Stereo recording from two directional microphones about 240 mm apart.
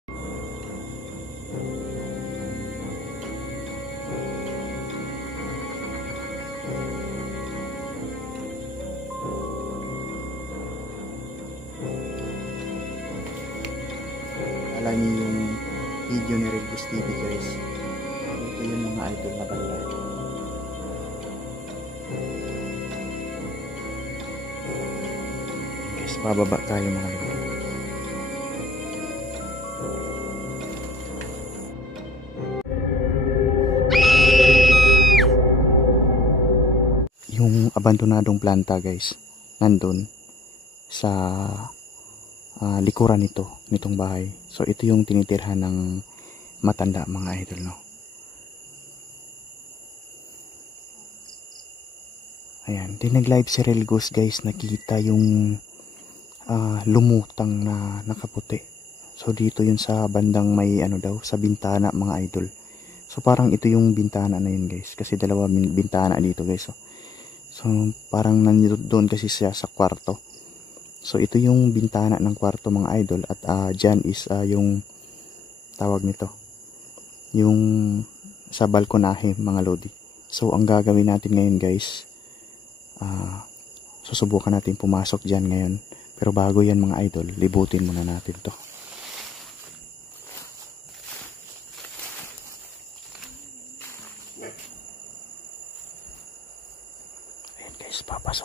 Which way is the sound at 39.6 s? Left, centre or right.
Centre.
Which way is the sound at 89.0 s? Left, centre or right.
Centre.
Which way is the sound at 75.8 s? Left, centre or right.
Centre.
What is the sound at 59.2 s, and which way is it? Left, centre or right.
Speech, centre.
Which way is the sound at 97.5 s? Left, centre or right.
Centre.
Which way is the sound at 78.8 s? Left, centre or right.
Centre.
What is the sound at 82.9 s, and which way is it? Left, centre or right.
Speech, centre.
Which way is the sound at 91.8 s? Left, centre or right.
Centre.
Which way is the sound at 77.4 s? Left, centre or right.
Centre.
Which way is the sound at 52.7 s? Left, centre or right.
Centre.